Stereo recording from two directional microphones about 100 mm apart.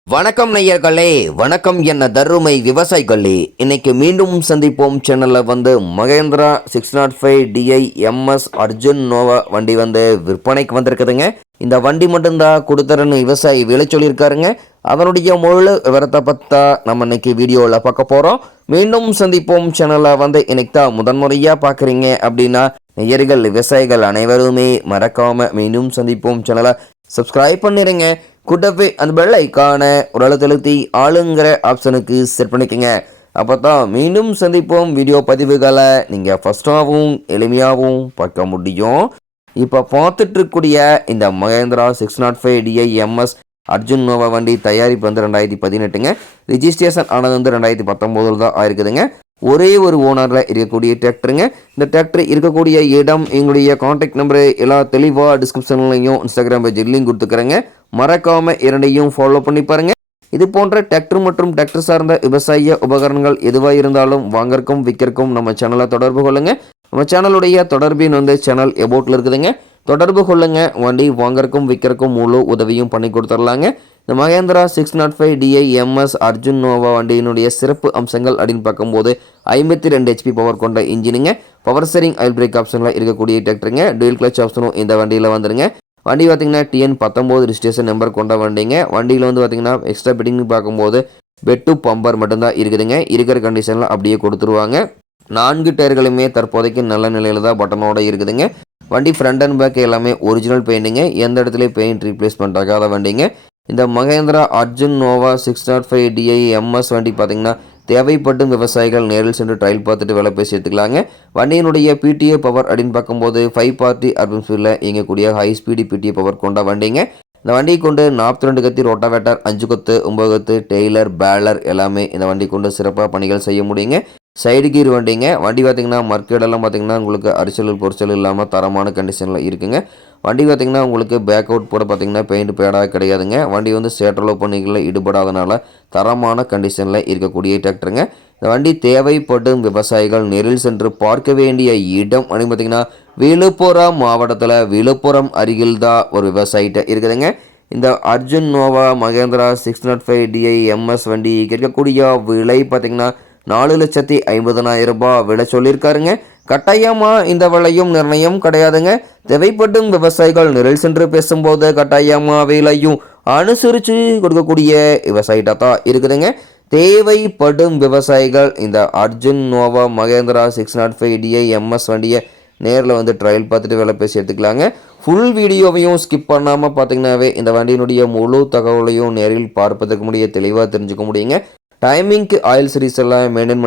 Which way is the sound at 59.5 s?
30° left (ahead or behind).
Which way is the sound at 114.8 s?
45° left (ahead or behind).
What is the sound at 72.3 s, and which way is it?
Speech, 45° left (ahead or behind).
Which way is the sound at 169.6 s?
30° left (ahead or behind).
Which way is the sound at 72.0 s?
25° left (ahead or behind).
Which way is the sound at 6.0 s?
20° left (ahead or behind).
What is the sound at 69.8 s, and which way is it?
Speech, 40° left (ahead or behind).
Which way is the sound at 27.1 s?
35° left (ahead or behind).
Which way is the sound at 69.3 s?
65° left (ahead or behind).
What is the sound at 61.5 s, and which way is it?
Speech, 30° left (ahead or behind).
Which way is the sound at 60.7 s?
30° left (ahead or behind).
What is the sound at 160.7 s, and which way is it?
Speech, 30° left (ahead or behind).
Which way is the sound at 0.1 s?
50° left (ahead or behind).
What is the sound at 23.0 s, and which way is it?
A man's voice, 25° left (ahead or behind).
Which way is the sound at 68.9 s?
30° left (ahead or behind).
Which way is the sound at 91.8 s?
45° left (ahead or behind).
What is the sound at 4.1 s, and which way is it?
Speech, 40° left (ahead or behind).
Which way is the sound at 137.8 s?
45° left (ahead or behind).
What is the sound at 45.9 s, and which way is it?
Speech, 30° left (ahead or behind).